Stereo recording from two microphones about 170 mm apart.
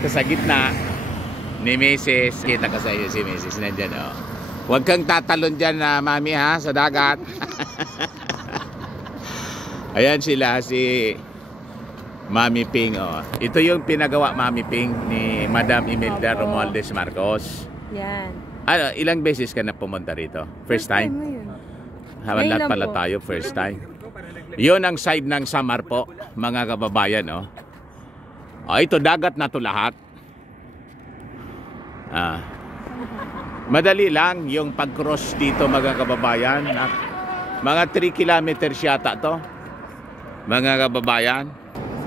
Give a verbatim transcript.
Sa gitna ni Missus Kita ka sa iyo si Missus Nandiyan o. Huwag kang tatalon dyan na mami ha, sa dagat. Ayan sila si Mami Ping o. Ito yung pinagawa Mami Ping ni Madam Imelda Romualdez Marcos. Yan. Ano, ilang beses ka na pumunta rito? First time? Hawan lahat pala tayo, first time. Yun ang side ng Samar po, mga kababayan o. O, ito dagat na to lahat. Ah. Madali lang yung pag-cross dito mga kababayan. Mga three kilometers yata to. Mga kababayan.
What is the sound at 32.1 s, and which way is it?
A man's voice, 5° left (ahead or behind).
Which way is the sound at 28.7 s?
Centre (ahead or behind).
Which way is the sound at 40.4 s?
10° left (ahead or behind).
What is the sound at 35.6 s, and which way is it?
Speech, 10° left (ahead or behind).